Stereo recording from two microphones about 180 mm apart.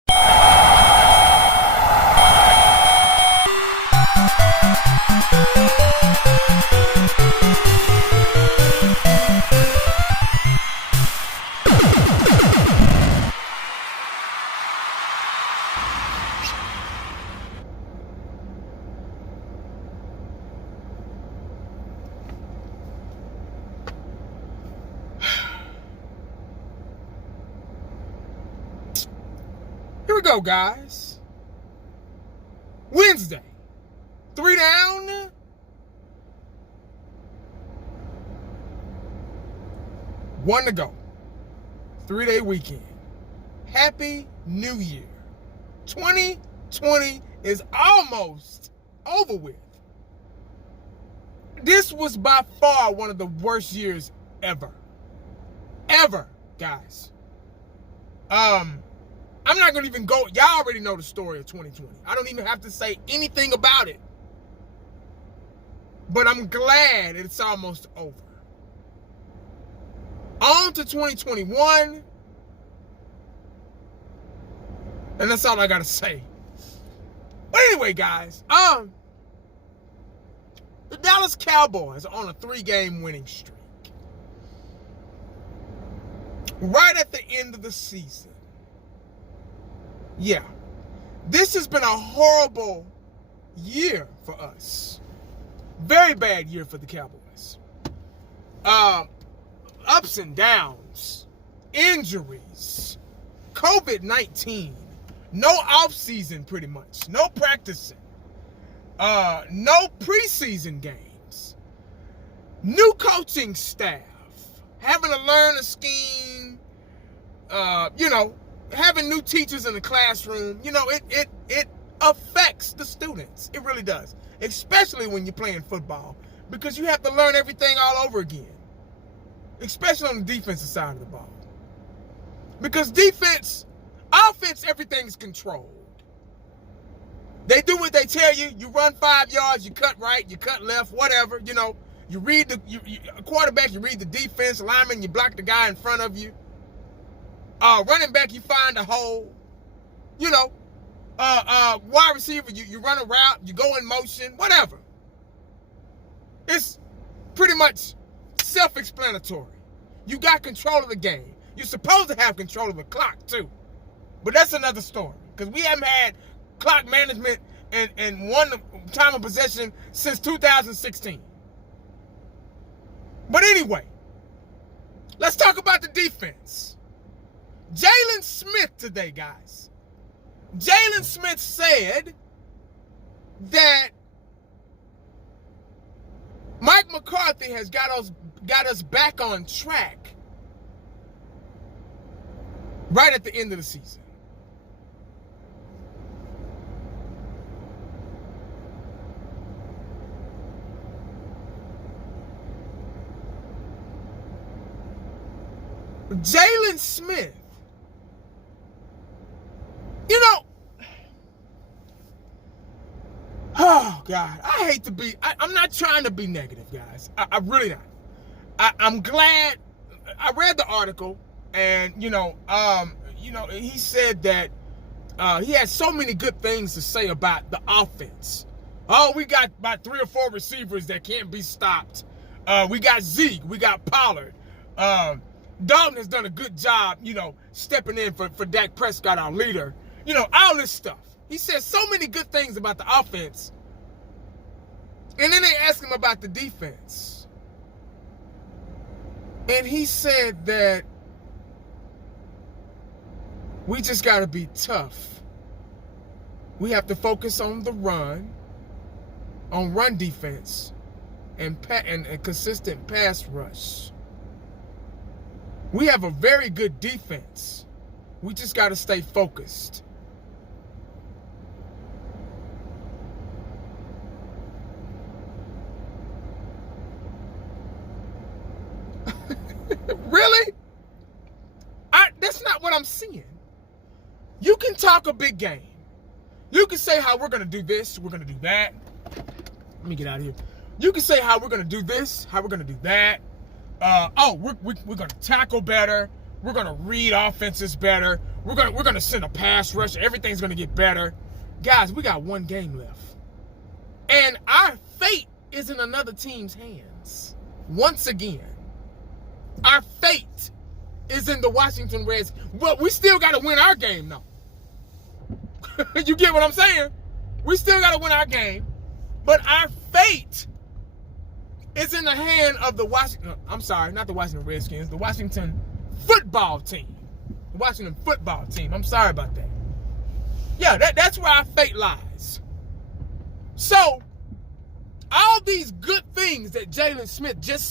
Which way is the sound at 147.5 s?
25° right (ahead or behind).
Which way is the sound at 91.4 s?
25° right (ahead or behind).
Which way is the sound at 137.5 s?
25° right (ahead or behind).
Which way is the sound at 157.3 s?
25° right (ahead or behind).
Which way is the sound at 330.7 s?
25° right (ahead or behind).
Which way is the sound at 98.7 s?
30° right (ahead or behind).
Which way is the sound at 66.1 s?
25° right (ahead or behind).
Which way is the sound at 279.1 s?
20° right (ahead or behind).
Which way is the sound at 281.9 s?
25° right (ahead or behind).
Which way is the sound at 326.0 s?
25° right (ahead or behind).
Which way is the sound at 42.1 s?
25° right (ahead or behind).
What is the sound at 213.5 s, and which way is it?
Speech, 20° right (ahead or behind).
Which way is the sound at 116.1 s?
25° right (ahead or behind).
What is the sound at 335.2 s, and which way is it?
Speech, 30° right (ahead or behind).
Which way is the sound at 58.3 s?
30° right (ahead or behind).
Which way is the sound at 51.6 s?
25° right (ahead or behind).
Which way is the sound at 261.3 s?
25° right (ahead or behind).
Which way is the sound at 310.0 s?
30° right (ahead or behind).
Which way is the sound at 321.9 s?
30° right (ahead or behind).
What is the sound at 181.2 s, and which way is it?
Speech, 25° right (ahead or behind).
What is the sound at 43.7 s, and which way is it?
A woman's voice, 25° right (ahead or behind).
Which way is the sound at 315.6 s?
20° right (ahead or behind).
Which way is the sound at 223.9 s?
30° right (ahead or behind).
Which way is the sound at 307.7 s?
25° right (ahead or behind).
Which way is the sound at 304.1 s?
25° right (ahead or behind).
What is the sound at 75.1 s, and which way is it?
Speech, 25° right (ahead or behind).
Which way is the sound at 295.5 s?
30° right (ahead or behind).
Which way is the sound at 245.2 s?
30° right (ahead or behind).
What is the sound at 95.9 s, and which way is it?
A man's voice, 25° right (ahead or behind).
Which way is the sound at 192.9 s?
25° right (ahead or behind).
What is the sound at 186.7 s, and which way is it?
Speech, 25° right (ahead or behind).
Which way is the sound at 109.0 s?
30° right (ahead or behind).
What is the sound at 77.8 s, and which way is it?
Speech, 25° right (ahead or behind).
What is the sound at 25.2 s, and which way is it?
Gasp, 25° right (ahead or behind).